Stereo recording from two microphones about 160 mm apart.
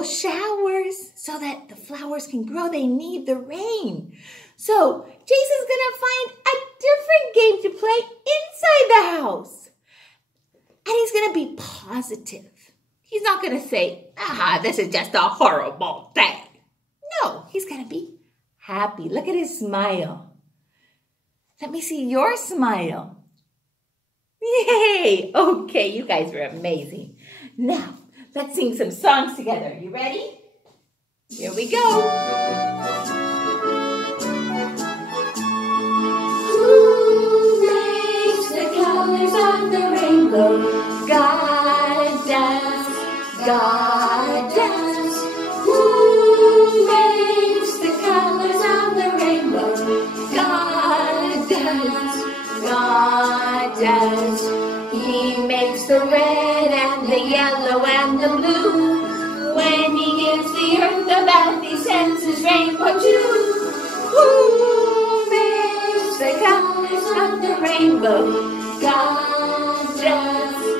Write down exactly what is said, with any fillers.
showers so that the flowers can grow. They need the rain. So Jason's gonna find a different game to play inside the house. And he's gonna be positive. He's not gonna say, ah, this is just a horrible day. No, he's gonna be happy. Look at his smile. Let me see your smile. Yay! Okay, you guys are amazing. Now, let's sing some songs together. You ready? Here we go. Colors of the rainbow. God does, God does. Who makes the colors of the rainbow? God does, God does. He makes the red and the yellow and the blue. When he gives the earth a bath, he sends his rainbow too. Who makes the colors of the rainbow? God does.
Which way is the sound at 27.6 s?
20° right (ahead or behind).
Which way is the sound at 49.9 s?
Centre (ahead or behind).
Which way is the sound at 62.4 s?
Centre (ahead or behind).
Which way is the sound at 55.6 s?
5° left (ahead or behind).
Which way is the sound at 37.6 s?
Centre (ahead or behind).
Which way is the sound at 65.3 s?
5° left (ahead or behind).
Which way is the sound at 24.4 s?
Centre (ahead or behind).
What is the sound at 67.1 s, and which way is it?
A woman's voice, 5° left (ahead or behind).